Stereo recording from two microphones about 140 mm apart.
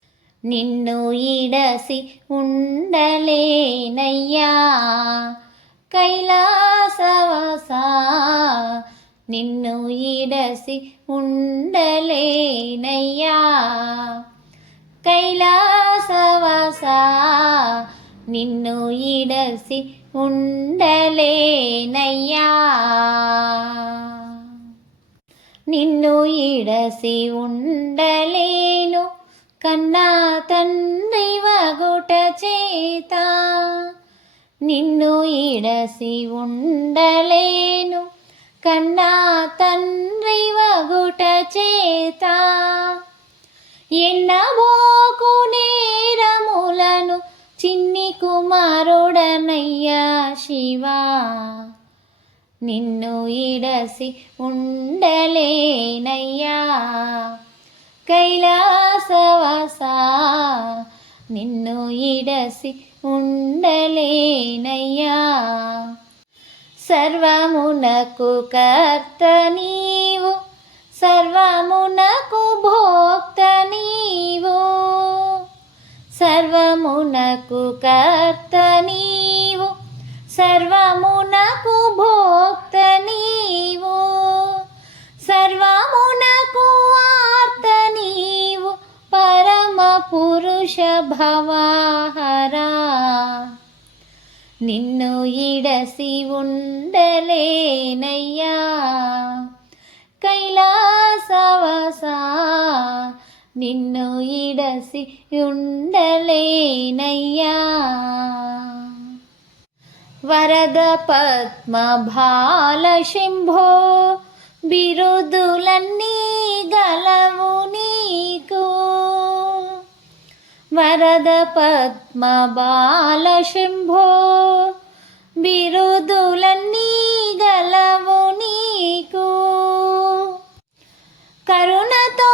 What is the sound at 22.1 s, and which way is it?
Child singing, 45° right (ahead or behind).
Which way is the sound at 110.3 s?
50° right (ahead or behind).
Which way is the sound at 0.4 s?
55° right (ahead or behind).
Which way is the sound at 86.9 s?
50° right (ahead or behind).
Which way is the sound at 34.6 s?
55° right (ahead or behind).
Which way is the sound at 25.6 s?
50° right (ahead or behind).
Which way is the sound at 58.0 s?
50° right (ahead or behind).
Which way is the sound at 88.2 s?
45° right (ahead or behind).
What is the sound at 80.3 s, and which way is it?
Child singing, 55° right (ahead or behind).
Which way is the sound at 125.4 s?
50° right (ahead or behind).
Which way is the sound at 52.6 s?
45° right (ahead or behind).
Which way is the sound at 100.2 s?
40° right (ahead or behind).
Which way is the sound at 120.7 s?
55° right (ahead or behind).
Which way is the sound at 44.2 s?
45° right (ahead or behind).